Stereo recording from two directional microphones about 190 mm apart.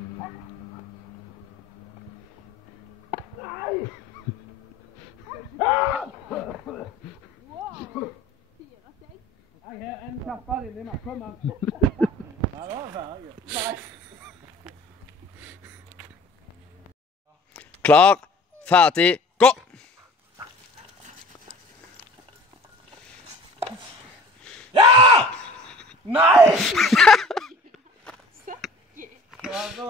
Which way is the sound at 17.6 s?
5° left (ahead or behind).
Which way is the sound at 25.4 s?
5° left (ahead or behind).